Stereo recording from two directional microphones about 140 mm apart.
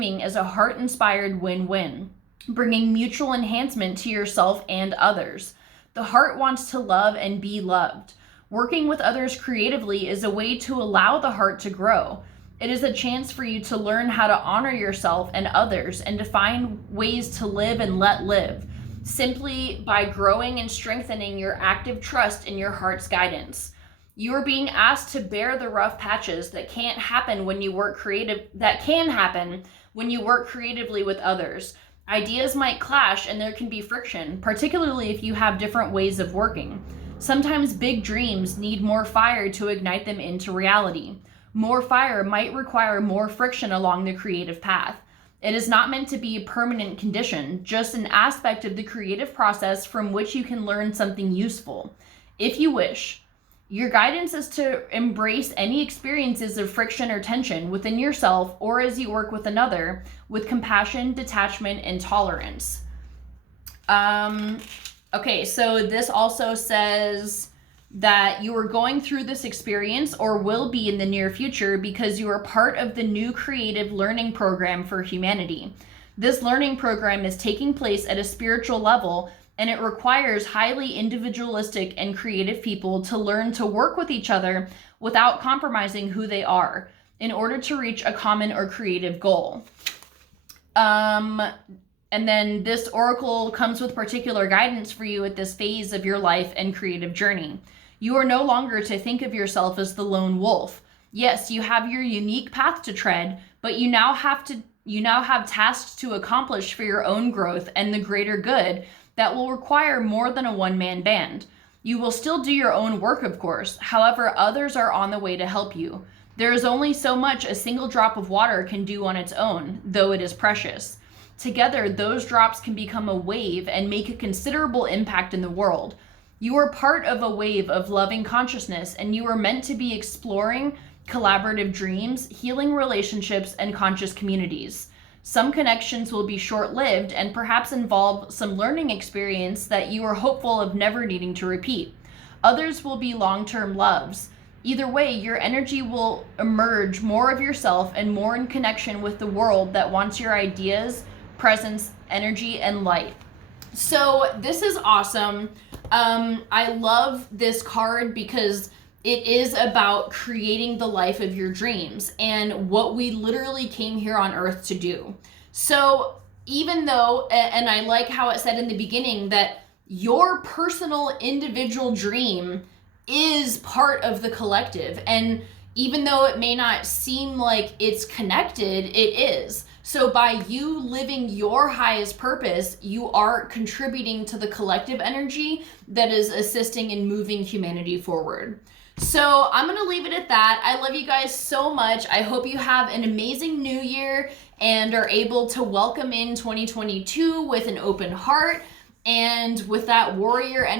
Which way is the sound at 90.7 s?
15° right (ahead or behind).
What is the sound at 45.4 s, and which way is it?
A woman's voice, 15° right (ahead or behind).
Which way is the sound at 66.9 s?
15° right (ahead or behind).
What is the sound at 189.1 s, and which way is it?
A woman's voice, 25° right (ahead or behind).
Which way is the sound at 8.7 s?
15° right (ahead or behind).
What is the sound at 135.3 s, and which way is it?
A woman's voice, 15° right (ahead or behind).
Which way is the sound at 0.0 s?
15° right (ahead or behind).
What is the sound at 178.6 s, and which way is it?
A woman's voice, 25° right (ahead or behind).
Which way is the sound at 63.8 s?
15° right (ahead or behind).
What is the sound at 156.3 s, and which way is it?
A woman's voice, 20° right (ahead or behind).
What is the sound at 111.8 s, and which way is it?
A woman's voice, 10° right (ahead or behind).